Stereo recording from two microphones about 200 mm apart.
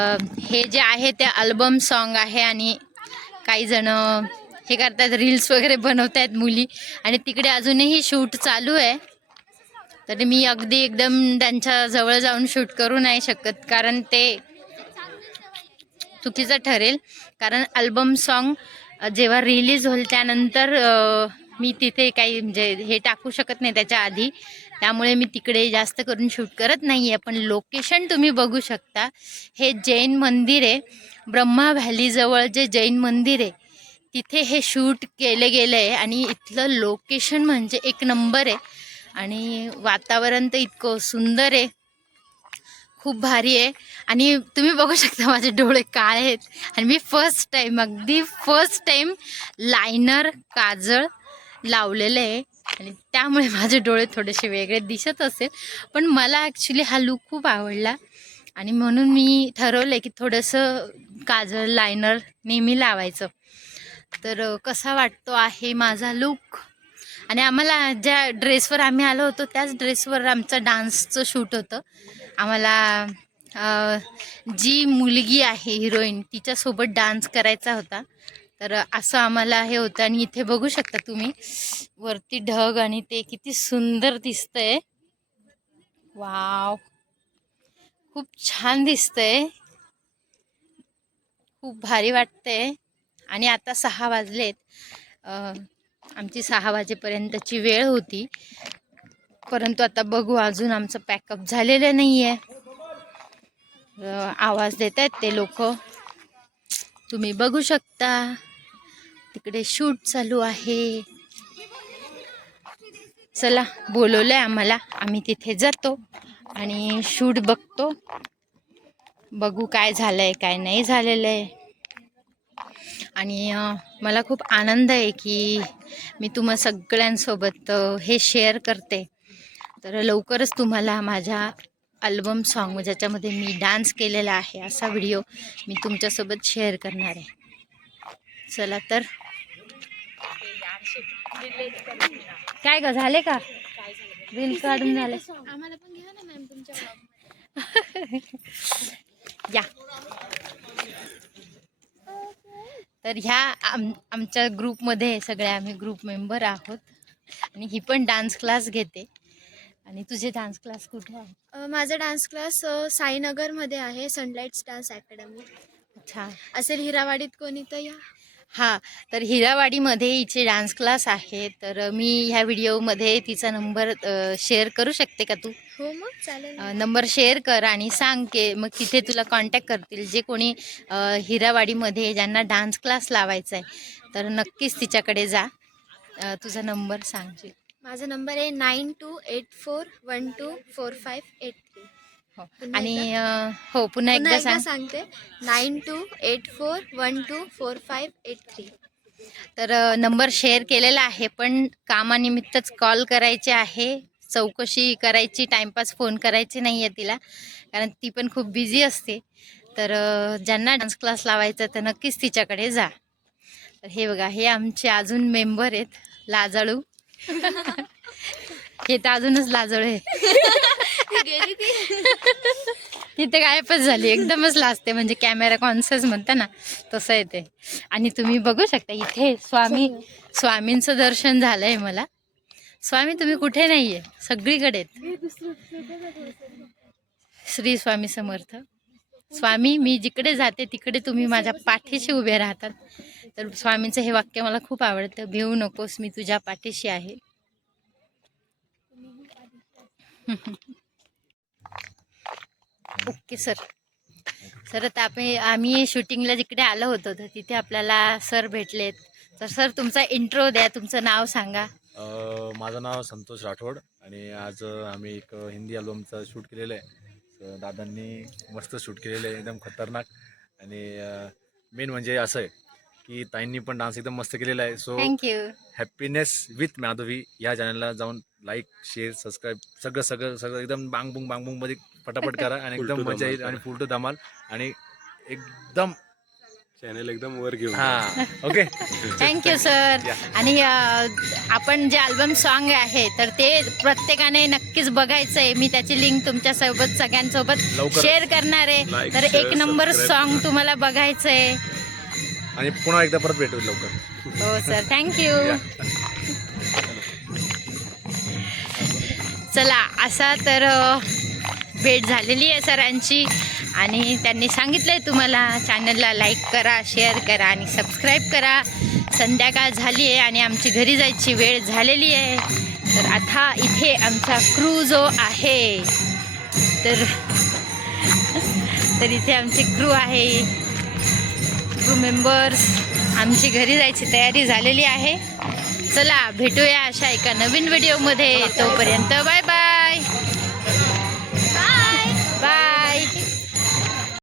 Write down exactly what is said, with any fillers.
हे जे आहे ते अल्बम सॉन्ग आहे आणि काही जण हे करतात, रील्स वगैरे बनवत आहेत मुली आणि तिकडे अजूनही शूट चालू आहे. तर मी अगदी एकदम त्यांच्या जवळ जाऊन शूट करू नाही शकत कारण ते चुकीचं ठरेल. कारण अल्बम सॉन्ग जेव्हा रिलीज होईल त्यानंतर मी तिथे काही म्हणजे हे टाकू शकत नाही त्याच्या आधी, त्यामुळे मी तिकडे जास्त करून शूट करत नाही आहे. पण लोकेशन तुम्ही बघू शकता, हे जैन मंदिर आहे, ब्रह्मा व्हॅलीजवळ जे जैन मंदिर आहे तिथे हे शूट केले गेलं आहे आणि इथलं लोकेशन म्हणजे एक नंबर आहे आणि वातावरण तर इतकं सुंदर आहे, खूप भारी आहे. आणि तुम्ही बघू शकता माझे डोळे काळे आहेत आणि मी फर्स्ट टाईम अगदी फर्स्ट टाईम लायनर काजळ लावलेलं आहे आणि त्यामुळे माझे डोळे थोडेसे वेगळे दिसत असेल. पण मला ॲक्च्युली हा लूक खूप आवडला आणि म्हणून मी ठरवलं आहे की थोडंसं काजळ लायनर नेहमी लावायचं. तर कसा वाटतो आहे माझा लूक. आणि आम्हाला ज्या ड्रेसवर आम्ही आलो होतो त्याच ड्रेसवर आमचं डान्सचं शूट होतं. आम्हाला जी मुलगी आहे हिरोईन तिच्यासोबत डान्स करायचा होता. तर असं आम्हाला हे होतं आणि इथे बघू शकता तुम्ही वरती ढग आणि ते किती सुंदर दिसतंय. वाव, खूप छान दिसतंय, खूप भारी वाटतंय. आणि आता सहा वाजलेत, आमची सहा वाजेपर्यंतची वेळ होती, परंतु आता बघू अजून आमचं पॅकअप झालेलं नाही आहे. आवाज देत आहेत ते लोक, तुम्ही बघू शकता तिकडे शूट चालू आहे. चला, बोलवलंय आम्हाला, आम्ही तिथे जातो आणि शूट बघतो, बघू काय झालंय काय नाही झालेलं आहे. आणि मला खूप आनंद आहे की मी तुम्हा सगळ्यांसोबत हे शेअर करते. तर लवकरच तुम्हाला माझ्या अल्बम सॉन्ग ज्याच्यामध्ये मी डान्स केलेला आहे असा व्हिडिओ मी तुमच्यासोबत शेअर करणार आहे. चला तर, काय ग झाले का रील काढून झाले. या तर ह्या आम आमच्या ग्रुपमध्ये सगळे आम्ही ग्रुप मेंबर आहोत आणि ही पण डान्स क्लास घेते. आणि तुझे डान्स क्लास कुठे आहे? माझा डान्स क्लास साईनगरमध्ये आहे, सनलाइट्स डान्स अकॅडमी. अच्छा, असेल हिरावाडीत कोणी तर या. हां, तर हिरावाडीमध्ये हिचे डान्स क्लास आहे. तर मी ह्या व्हिडिओमध्ये तिचा नंबर शेअर करू शकते का तू? हो, मग चालेल. नंबर शेअर कर आणि सांग की मग तिथे तुला कॉन्टॅक्ट करतील जे कोणी हिरावाडीमध्ये ज्यांना डान्स क्लास लावायचा आहे. तर नक्कीच तिच्याकडे जा अ, तुझा नंबर सांगशील? माझा नंबर आहे nine to eight four one two four five eight three. हो आणि अ, हो पुन्हा एकदा सांग. सांगते nine to eight four one two four five eight three. तर नंबर शेअर केलेला आहे, पण कामानिमित्तच कॉल करायचे आहे, चौकशी करायची, टाईमपास फोन करायचे नाही आहे तिला, कारण ती पण खूप बिझी असते. तर ज्यांना डान्स क्लास लावायचा तर नक्कीच तिच्याकडे जा. तर हे बघा, हे आमचे अजून मेंबर आहेत लाजाळू. हे तर अजूनच लाजाळू आहे. तिथे गायबच झाली, एकदमच लाजते, म्हणजे कॅमेरा कॉन्शियस म्हणता ना तसं येते. आणि तुम्ही बघू शकता इथे स्वामी स्वामींचं दर्शन झालंय मला. स्वामी तुम्ही कुठे नाहीये, सगळीकडे श्री स्वामी समर्थ. स्वामी मी जिकडे जाते तिकडे तुम्ही माझ्या पाठीशी उभे राहतात. तर स्वामींचं हे वाक्य मला खूप आवडतं, भिवू नकोस मी तुझ्या पाठीशी आहे. Okay sir. सर आता आपण आम्ही शूटिंगला जिकडे आलो होतो तर तिथे आपल्याला सर भेटलेत. तर सर तुमचा इंट्रो द्या, तुमचं नाव सांगा. माझं नाव संतोष राठोड आणि आज आम्ही एक हिंदी अल्बमचं शूट केलेलं आहे. दादांनी मस्त शूट केलेलं आहे, एकदम खतरनाक. आणि मेन म्हणजे असं आहे की ताईंनी पण डान्स एकदम मस्त केलेला आहे. So thank you. Happiness with Madhavi या चॅनलला जाऊन लाईक शेअर सबस्क्राईब सगळं सगळं सगळं एकदम बांगबुंग बांगबुंग मध्ये पटापट करा आणि एकदम मजा येईल आणि फुल टू धमाल आणि एकदम चॅनल एकदम वर घेऊन. हां ओके थँक्यू सर. आणि आपण जे अल्बम सॉन्ग आहे तर ते प्रत्येकाने नक्कीच बघायचं आहे. मी त्याची लिंक तुमच्यासोबत सगळ्यांसोबत शेअर करणार आहे. तर एक नंबर सॉन्ग तुम्हाला बघायचं आहे आणि पुन्हा एकदा परत भेटू लवकर. हो सर थँक्यू. चला असा तर भेट झालेली आहे सरांची आणि त्यांनी सांगितलं आहे तुम्हाला चॅनलला लाईक करा, शेअर करा आणि सबस्क्राईब करा. संध्याकाळ झाली आहे आणि आमची घरी जायची वेळ झालेली आहे. तर आता इथे आमचा क्रू जो आहे तर तर इथे आमचे क्रू आहे, क्रू मेंबर्स. आमची घरी जायची तयारी झालेली आहे. चला भेटूया अशा एका नवीन व्हिडिओमध्ये. तोपर्यंत बाय बाय.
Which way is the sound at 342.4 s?
10° right (ahead or behind).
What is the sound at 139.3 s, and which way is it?
Music, 50° left (ahead or behind).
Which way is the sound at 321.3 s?
5° left (ahead or behind).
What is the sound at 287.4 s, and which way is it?
Speech, 20° left (ahead or behind).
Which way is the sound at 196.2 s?
15° left (ahead or behind).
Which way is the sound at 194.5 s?
20° left (ahead or behind).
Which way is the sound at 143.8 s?
25° left (ahead or behind).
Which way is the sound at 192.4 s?
5° right (ahead or behind).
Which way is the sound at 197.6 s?
15° left (ahead or behind).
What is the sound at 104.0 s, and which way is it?
A woman's voice, 5° left (ahead or behind).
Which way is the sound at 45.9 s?
Centre (ahead or behind).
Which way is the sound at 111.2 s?
25° left (ahead or behind).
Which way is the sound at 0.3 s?
5° left (ahead or behind).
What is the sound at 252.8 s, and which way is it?
Speech, 5° right (ahead or behind).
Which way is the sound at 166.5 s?
20° left (ahead or behind).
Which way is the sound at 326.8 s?
5° right (ahead or behind).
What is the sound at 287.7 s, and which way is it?
Speech, 10° left (ahead or behind).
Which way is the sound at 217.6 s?
5° right (ahead or behind).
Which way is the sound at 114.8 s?
Centre (ahead or behind).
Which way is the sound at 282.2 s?
10° right (ahead or behind).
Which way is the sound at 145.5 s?
70° left (ahead or behind).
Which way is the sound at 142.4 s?
10° left (ahead or behind).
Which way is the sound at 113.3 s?
5° left (ahead or behind).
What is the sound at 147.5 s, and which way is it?
Speech, 10° right (ahead or behind).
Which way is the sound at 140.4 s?
30° left (ahead or behind).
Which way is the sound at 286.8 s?
25° left (ahead or behind).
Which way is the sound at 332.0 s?
10° right (ahead or behind).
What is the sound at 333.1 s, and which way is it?
A woman's voice, 5° left (ahead or behind).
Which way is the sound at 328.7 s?
10° right (ahead or behind).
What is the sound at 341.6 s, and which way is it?
Jingle bell, 5° left (ahead or behind).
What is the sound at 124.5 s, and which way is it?
A woman's voice, 5° left (ahead or behind).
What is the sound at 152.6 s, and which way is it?
A woman's voice, 10° right (ahead or behind).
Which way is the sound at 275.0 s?
10° right (ahead or behind).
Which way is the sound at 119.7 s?
5° left (ahead or behind).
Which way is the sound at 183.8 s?
5° right (ahead or behind).